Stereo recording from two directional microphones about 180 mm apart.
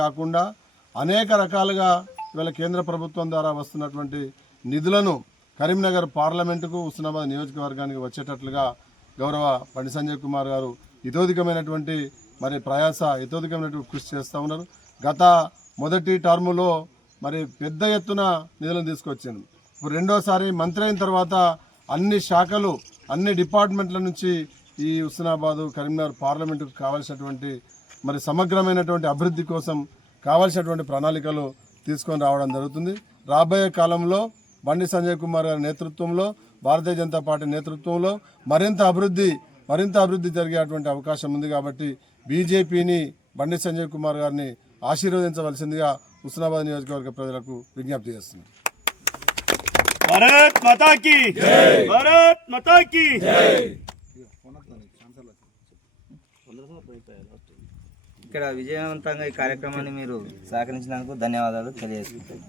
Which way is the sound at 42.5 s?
5° right (ahead or behind).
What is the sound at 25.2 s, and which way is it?
A man's voice, 5° left (ahead or behind).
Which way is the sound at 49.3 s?
25° right (ahead or behind).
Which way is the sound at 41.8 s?
30° right (ahead or behind).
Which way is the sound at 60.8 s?
20° right (ahead or behind).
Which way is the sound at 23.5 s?
10° left (ahead or behind).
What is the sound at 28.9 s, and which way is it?
A man's voice, 5° left (ahead or behind).